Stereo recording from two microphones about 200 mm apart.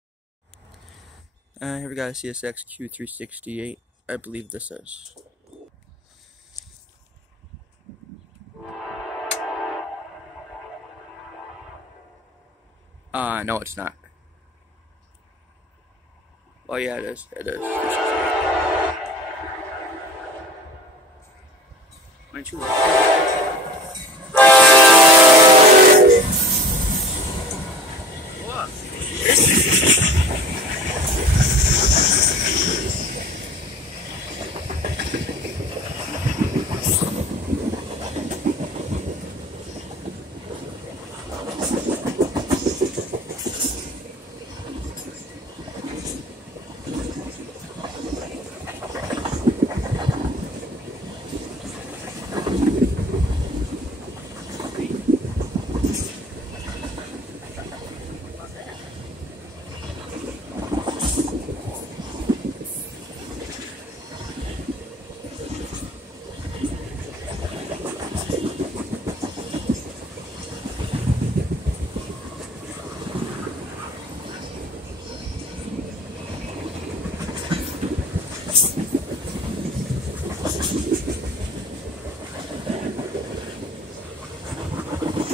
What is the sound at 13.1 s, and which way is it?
Speech, 10° right (ahead or behind).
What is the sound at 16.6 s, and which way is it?
Speech, 5° right (ahead or behind).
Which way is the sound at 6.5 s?
15° left (ahead or behind).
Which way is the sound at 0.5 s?
Centre (ahead or behind).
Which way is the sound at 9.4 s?
Centre (ahead or behind).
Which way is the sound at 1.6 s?
Centre (ahead or behind).